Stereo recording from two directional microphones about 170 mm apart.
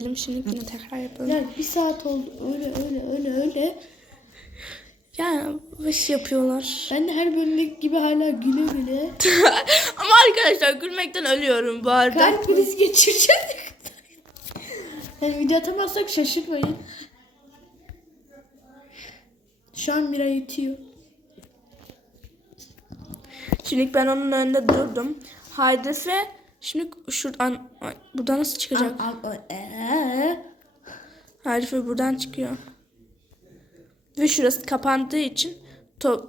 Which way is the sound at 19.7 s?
45° left (ahead or behind).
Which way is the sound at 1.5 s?
50° left (ahead or behind).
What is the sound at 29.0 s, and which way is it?
Speech, 50° left (ahead or behind).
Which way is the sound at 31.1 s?
Centre (ahead or behind).